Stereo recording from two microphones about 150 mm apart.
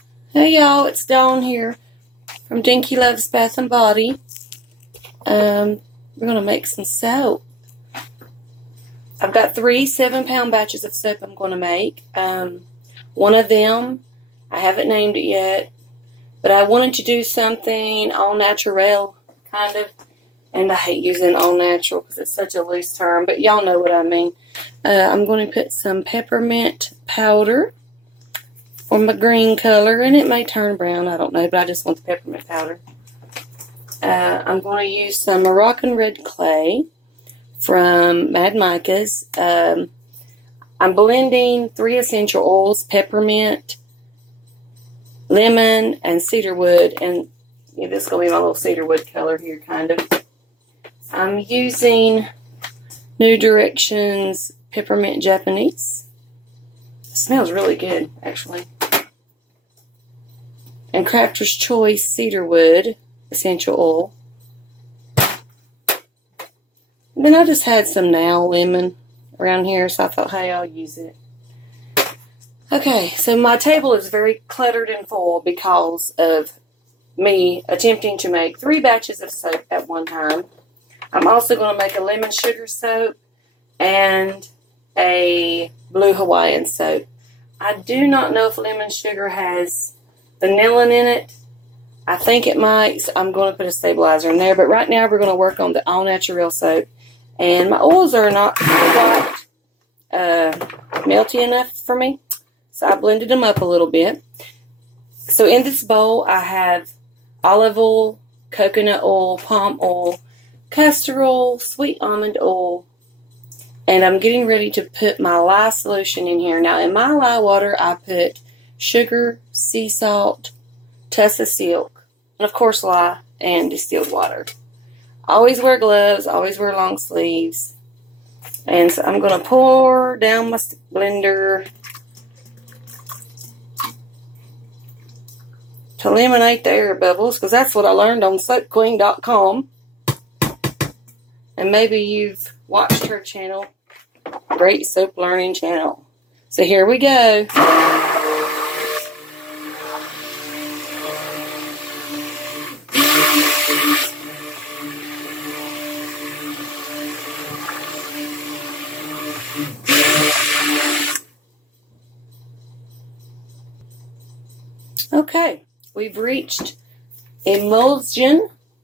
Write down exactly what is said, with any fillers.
Hey y'all, it's Dawn here from Dinky Loves Bath and Body. Um, we're going to make some soap. I've got three seven pound batches of soap I'm going to make. Um, one of them, I haven't named it yet, but I wanted to do something all natural, kind of. And I hate using all natural because it's such a loose term, but y'all know what I mean. Uh, I'm going to put some peppermint powder for my green color, and it may turn brown, I don't know, but I just want the peppermint powder. Uh, I'm going to use some Moroccan red clay from Mad Micah's. Um, I'm blending three essential oils, peppermint, lemon, and cedarwood, and yeah, this is going to be my little cedarwood color here, kind of. I'm using New Directions Peppermint Japanese. It smells really good, actually. And Crafter's Choice Cedarwood Essential Oil. And then I just had some Now lemon around here, so I thought, hey, I'll use it. Okay, so my table is very cluttered and full because of me attempting to make three batches of soap at one time. I'm also going to make a lemon sugar soap and a blue Hawaiian soap. I do not know if lemon sugar has vanilla in it. I think it might, so I'm going to put a stabilizer in there. But right now we're going to work on the all natural soap. And my oils are not quite uh, melty enough for me, so I blended them up a little bit. So in this bowl I have olive oil, coconut oil, palm oil, castor oil, sweet almond oil, and I'm getting ready to put my lye solution in here. Now in my lye water I put sugar, sea salt, tussa silk, and of course lye and distilled water. Always wear gloves, always wear long sleeves. And so I'm going to pour down my blender to eliminate the air bubbles, because that's what I learned on soap queen dot com. And maybe you've watched her channel, Great Soap Learning Channel. So here we go. Okay, we've reached emulsion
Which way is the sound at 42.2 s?
40° right (ahead or behind).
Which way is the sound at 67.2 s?
35° right (ahead or behind).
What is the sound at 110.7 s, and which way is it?
Speech, 40° right (ahead or behind).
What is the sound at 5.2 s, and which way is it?
A woman's voice, 35° right (ahead or behind).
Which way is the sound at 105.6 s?
45° right (ahead or behind).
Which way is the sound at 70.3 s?
25° right (ahead or behind).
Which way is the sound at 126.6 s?
40° right (ahead or behind).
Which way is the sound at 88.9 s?
25° right (ahead or behind).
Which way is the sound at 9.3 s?
40° right (ahead or behind).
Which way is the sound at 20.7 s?
30° right (ahead or behind).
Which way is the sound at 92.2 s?
30° right (ahead or behind).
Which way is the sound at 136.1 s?
35° right (ahead or behind).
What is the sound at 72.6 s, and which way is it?
Speech, 30° right (ahead or behind).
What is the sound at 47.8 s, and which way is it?
Speech, 30° right (ahead or behind).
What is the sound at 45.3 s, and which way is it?
Speech, 40° right (ahead or behind).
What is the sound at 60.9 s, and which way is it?
Speech, 35° right (ahead or behind).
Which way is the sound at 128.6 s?
35° right (ahead or behind).